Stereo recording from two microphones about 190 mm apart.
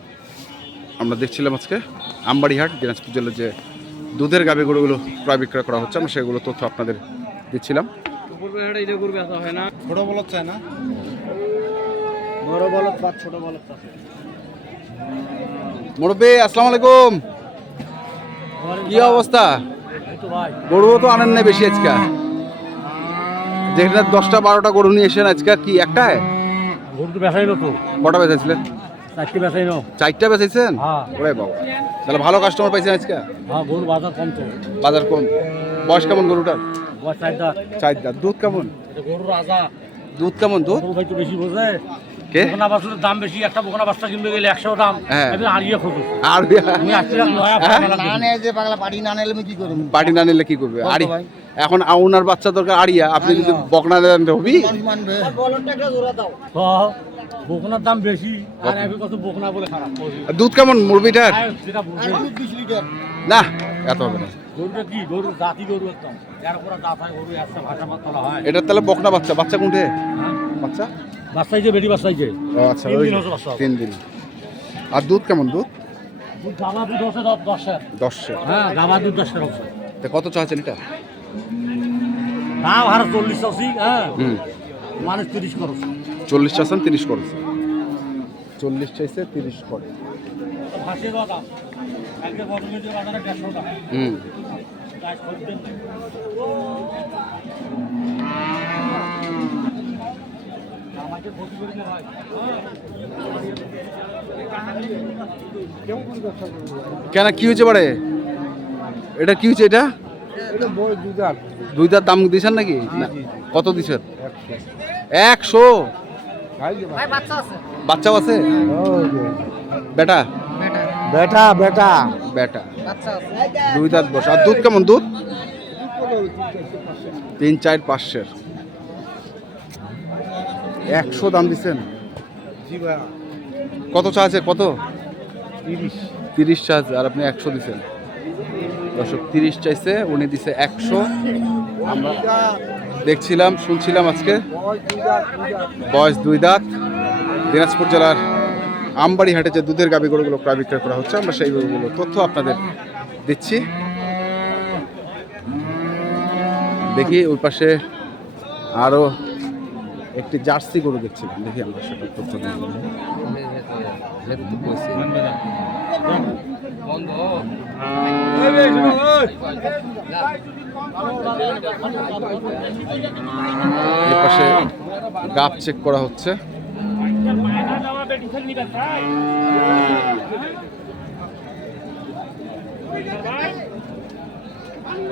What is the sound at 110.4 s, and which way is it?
A man's voice, 55° right (ahead or behind).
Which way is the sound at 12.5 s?
45° left (ahead or behind).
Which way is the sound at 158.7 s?
15° left (ahead or behind).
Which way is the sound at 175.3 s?
Centre (ahead or behind).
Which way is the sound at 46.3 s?
5° right (ahead or behind).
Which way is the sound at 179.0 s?
40° right (ahead or behind).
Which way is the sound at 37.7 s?
10° left (ahead or behind).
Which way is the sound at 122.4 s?
5° right (ahead or behind).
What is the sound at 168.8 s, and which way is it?
Speech, 60° left (ahead or behind).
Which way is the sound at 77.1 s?
25° left (ahead or behind).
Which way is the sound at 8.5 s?
60° left (ahead or behind).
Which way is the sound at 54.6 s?
55° right (ahead or behind).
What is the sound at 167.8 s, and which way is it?
Cattle, 10° right (ahead or behind).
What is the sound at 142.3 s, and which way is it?
Speech, 40° right (ahead or behind).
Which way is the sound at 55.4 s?
35° left (ahead or behind).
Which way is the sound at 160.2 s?
25° left (ahead or behind).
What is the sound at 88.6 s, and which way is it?
Speech, 25° left (ahead or behind).